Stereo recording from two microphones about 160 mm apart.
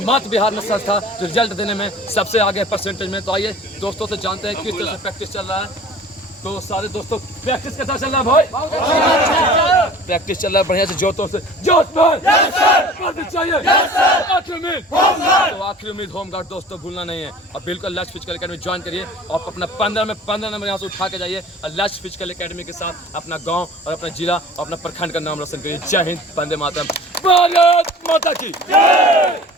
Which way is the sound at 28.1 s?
55° left (ahead or behind).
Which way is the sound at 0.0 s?
40° left (ahead or behind).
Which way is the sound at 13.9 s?
25° left (ahead or behind).